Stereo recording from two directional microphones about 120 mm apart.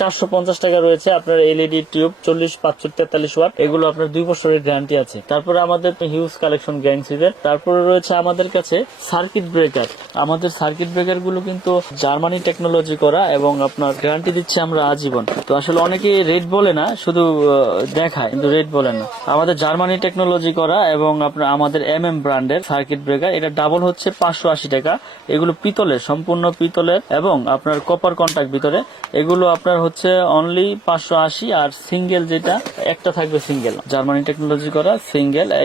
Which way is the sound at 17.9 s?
45° left (ahead or behind).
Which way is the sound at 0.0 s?
45° left (ahead or behind).